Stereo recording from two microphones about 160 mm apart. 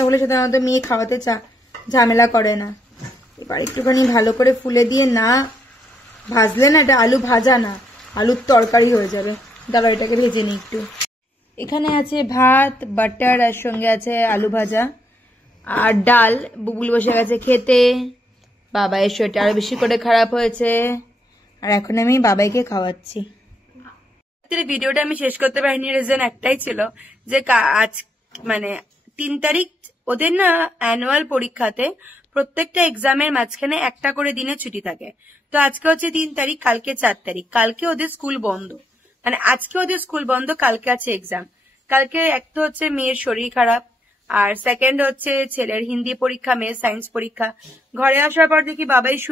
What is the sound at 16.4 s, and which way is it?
A woman's voice, 10° left (ahead or behind).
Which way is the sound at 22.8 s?
30° left (ahead or behind).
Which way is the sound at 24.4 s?
5° right (ahead or behind).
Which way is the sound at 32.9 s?
10° right (ahead or behind).